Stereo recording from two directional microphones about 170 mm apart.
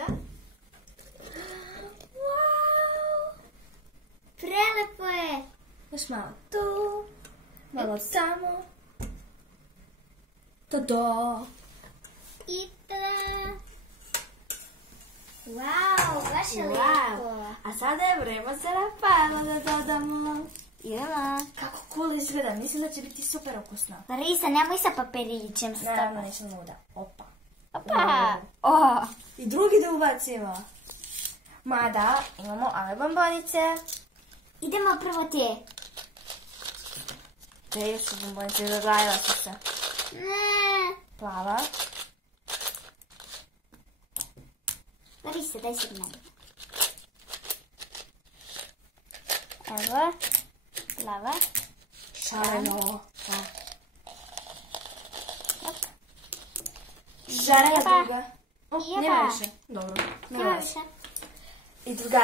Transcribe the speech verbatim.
Wow! Prelepo je! Još malo tu, malo tamo. Tada! I tada! Wow, baš je lijepo. A sada je vreme za Raffaello da dodamo. Idemo. Kako cool izgleda, mislim da će biti super ukusno. Larisa, nemoj sa papirićem. Naravno, nisam luda. Opa. Opa. O. I drugi da ubacimo. Mada, imamo ove bombonice. Idemo prvo te. Te su bombonice, zaglavila su se. Ne. Plava. Larisa, daj se meni. Evo. Plava. Šareno. Šarena druga. Nema više. Dobro. Nema više. I druga.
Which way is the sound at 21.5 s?
40° right (ahead or behind).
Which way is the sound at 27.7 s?
Centre (ahead or behind).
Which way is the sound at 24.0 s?
5° left (ahead or behind).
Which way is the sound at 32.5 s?
15° right (ahead or behind).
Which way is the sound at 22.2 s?
35° right (ahead or behind).